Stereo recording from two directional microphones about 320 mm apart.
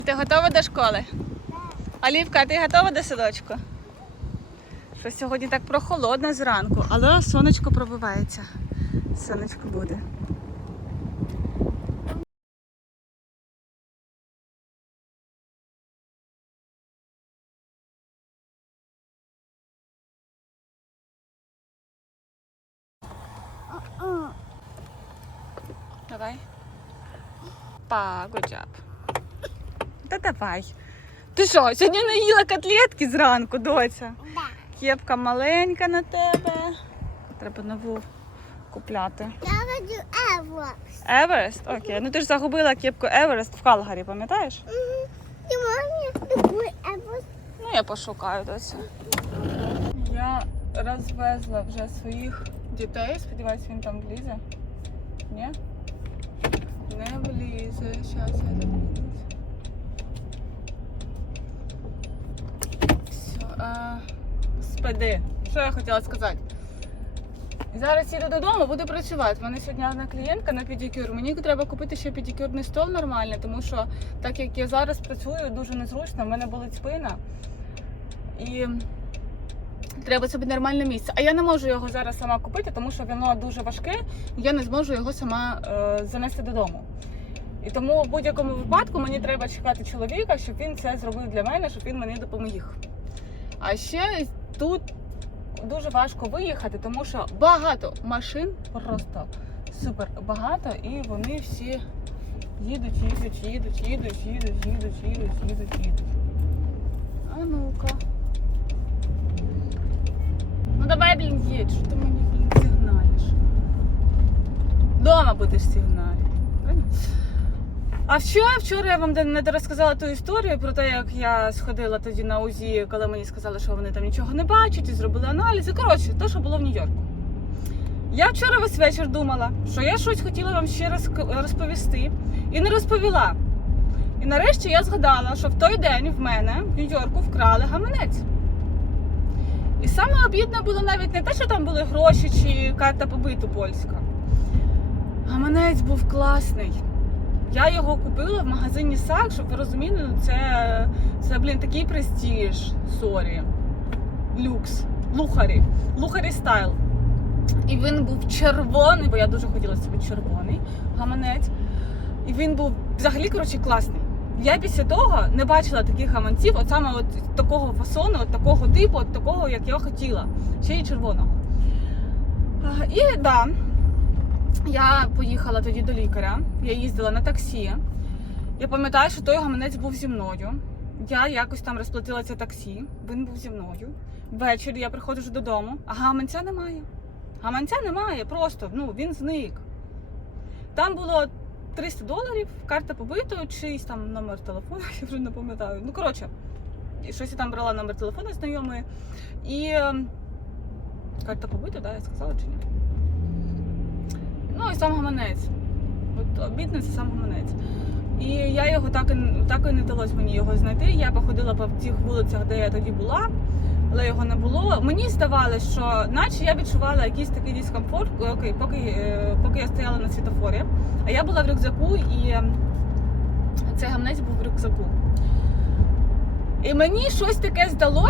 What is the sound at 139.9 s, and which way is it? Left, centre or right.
Speech, centre.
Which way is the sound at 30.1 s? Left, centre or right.
Centre.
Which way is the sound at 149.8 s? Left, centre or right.
Centre.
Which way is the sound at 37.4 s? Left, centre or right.
Centre.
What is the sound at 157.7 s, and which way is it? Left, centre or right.
Speech, centre.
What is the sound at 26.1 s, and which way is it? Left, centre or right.
Speech, centre.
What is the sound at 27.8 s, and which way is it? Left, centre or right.
A woman's voice, centre.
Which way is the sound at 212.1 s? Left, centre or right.
Centre.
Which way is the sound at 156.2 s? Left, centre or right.
Centre.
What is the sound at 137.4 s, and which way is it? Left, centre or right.
Speech, centre.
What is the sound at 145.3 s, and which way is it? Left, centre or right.
Speech, centre.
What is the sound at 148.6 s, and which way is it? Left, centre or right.
Speech, left.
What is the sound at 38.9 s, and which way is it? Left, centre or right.
A child's voice, centre.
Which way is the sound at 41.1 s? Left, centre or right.
Centre.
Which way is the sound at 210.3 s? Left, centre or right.
Centre.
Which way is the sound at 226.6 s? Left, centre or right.
Centre.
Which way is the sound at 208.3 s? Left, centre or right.
Centre.